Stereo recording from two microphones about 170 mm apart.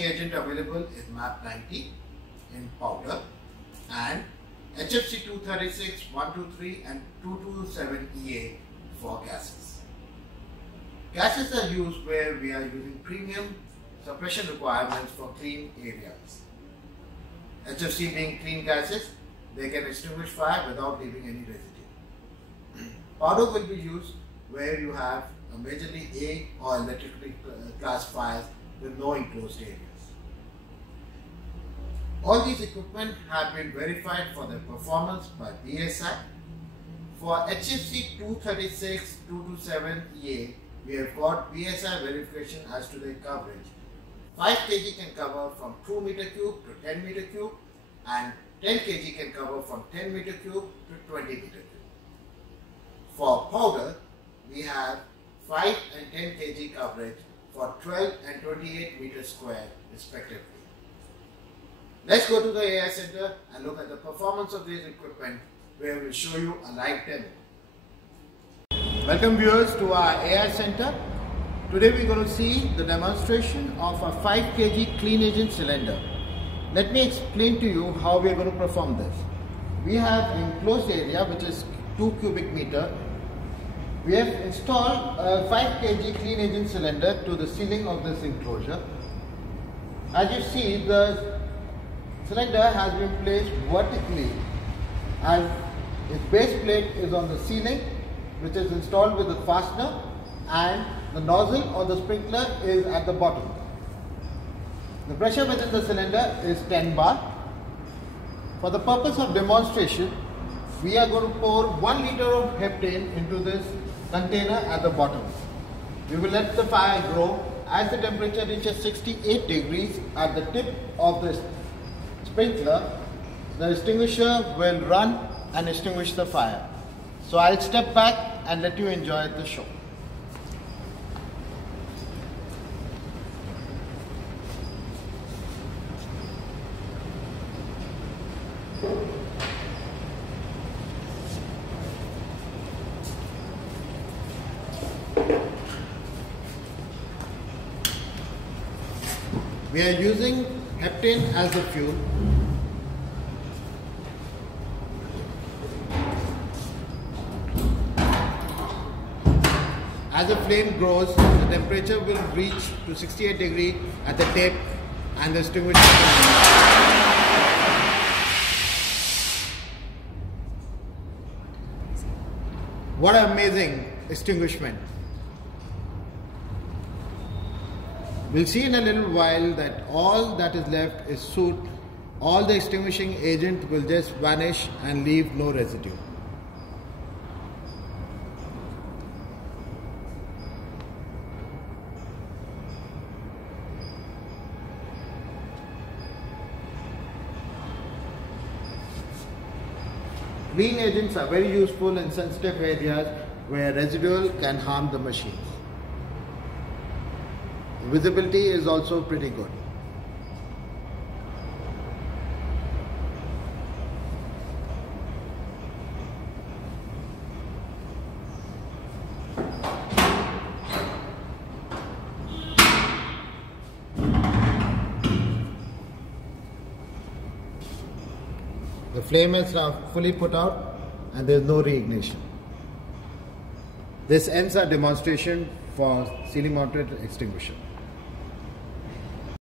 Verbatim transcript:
agent available is M A P ninety in powder, and H F C two thirty-six, one twenty-three and two twenty-seven E A for gases. Gases are used where we are using premium suppression requirements for clean areas. H F C being clean gases, they can extinguish fire without leaving any residue. Powder will be used where you have a majorly A or electrically class fires with no enclosed areas. All these equipment have been verified for their performance by B S I. For H F C two thirty-six, two twenty-seven E A, we have got B S I verification as to their coverage. five kilograms can cover from two meter cube to ten meter cube, and ten kilograms can cover from ten meter cube to twenty meter cube. For powder, we have five and ten kilograms coverage for twelve and twenty-eight meters square respectively. Let's go to the A I center and look at the performance of this equipment, where we will show you a live demo. Welcome viewers to our A I center. Today we are going to see the demonstration of a five kilogram clean agent cylinder. Let me explain to you how we are going to perform this. We have an enclosed area which is two cubic meter. We have installed a five kilogram clean agent cylinder to the ceiling of this enclosure. As you see, the cylinder has been placed vertically as its base plate is on the ceiling, which is installed with the fastener, and the nozzle or the sprinkler is at the bottom. The pressure within the cylinder is ten bar. For the purpose of demonstration, we are going to pour one liter of heptane into this container at the bottom. We will let the fire grow. As the temperature reaches sixty-eight degrees at the tip of the sprinkler, the extinguisher will run and extinguish the fire. So I'll step back and let you enjoy the show. We are using heptane as the fuel. As the flame grows, the temperature will reach to sixty-eight degrees at the tip and the extinguisher will. What an amazing extinguishment. We'll see in a little while that all that is left is soot. All the extinguishing agent will just vanish and leave no residue. Clean agents are very useful in sensitive areas where residual can harm the machines. Visibility is also pretty good. The flame is now fully put out and there is no reignition. This ends our demonstration for ceiling mounted extinguisher.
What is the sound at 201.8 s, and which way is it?
A man's voice, 10° right (ahead or behind).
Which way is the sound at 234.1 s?
55° right (ahead or behind).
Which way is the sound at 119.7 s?
10° left (ahead or behind).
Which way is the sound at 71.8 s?
15° left (ahead or behind).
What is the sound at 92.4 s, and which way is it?
A man's voice, 10° left (ahead or behind).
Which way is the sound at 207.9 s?
20° right (ahead or behind).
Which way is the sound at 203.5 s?
15° right (ahead or behind).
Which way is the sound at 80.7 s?
20° left (ahead or behind).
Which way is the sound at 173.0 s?
90° left.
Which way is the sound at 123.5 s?
5° left (ahead or behind).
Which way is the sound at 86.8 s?
5° left (ahead or behind).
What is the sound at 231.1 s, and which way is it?
A man's voice, 20° right (ahead or behind).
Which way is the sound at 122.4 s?
Centre (ahead or behind).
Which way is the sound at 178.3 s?
75° left (ahead or behind).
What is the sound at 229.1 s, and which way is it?
A man's voice, 35° right (ahead or behind).